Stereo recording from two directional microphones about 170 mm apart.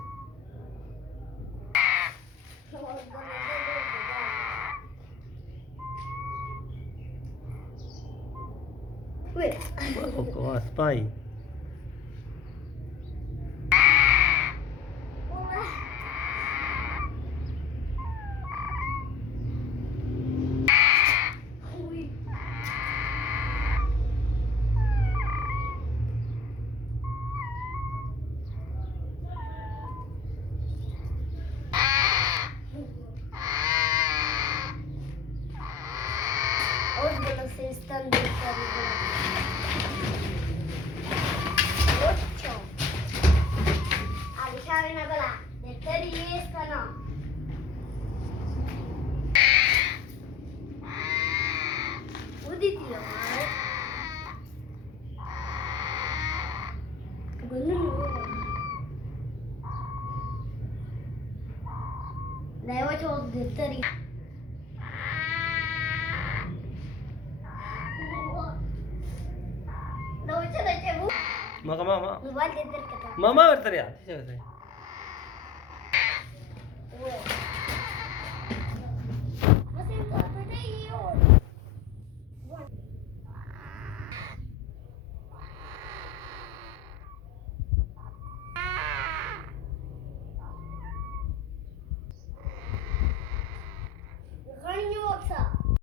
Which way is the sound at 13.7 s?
5° right (ahead or behind).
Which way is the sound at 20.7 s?
15° right (ahead or behind).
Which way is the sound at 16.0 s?
5° right (ahead or behind).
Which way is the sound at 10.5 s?
5° left (ahead or behind).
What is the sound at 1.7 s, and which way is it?
Crow, 5° right (ahead or behind).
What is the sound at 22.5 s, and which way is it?
Music, 15° right (ahead or behind).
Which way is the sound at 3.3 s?
Centre (ahead or behind).